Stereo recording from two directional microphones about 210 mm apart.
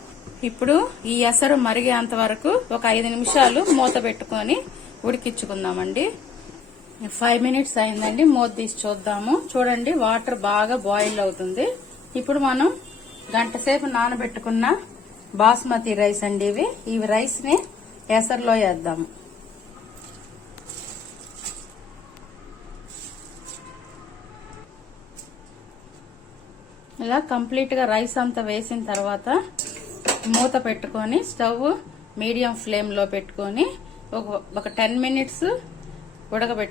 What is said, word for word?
ఇప్పుడు ఈ ఎసరు మరిగేంత వరకు ఒక ఐదు నిమిషాలు మూత పెట్టుకొని ఉడికించుకుందామండి. ఫైవ్ మినిట్స్ అయిందండి, మూత తీసి చూద్దాము. చూడండి వాటర్ బాగా బాయిల్ అవుతుంది. ఇప్పుడు మనం గంట సేపు నానబెట్టుకున్న బాస్మతి రైస్ అండి ఇవి ఈ రైస్ ని ఎసరులో వేద్దాము. ఇలా కంప్లీట్ గా రైస్ అంతా వేసిన తర్వాత మూత పెట్టుకొని స్టవ్ మీడియం ఫ్లేమ్ లో పెట్టుకొని ఒక టెన్ మినిట్స్ ఉడకబెట్టు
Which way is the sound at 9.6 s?
30° right (ahead or behind).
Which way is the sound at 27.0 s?
Centre (ahead or behind).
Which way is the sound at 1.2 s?
10° left (ahead or behind).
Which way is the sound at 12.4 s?
Centre (ahead or behind).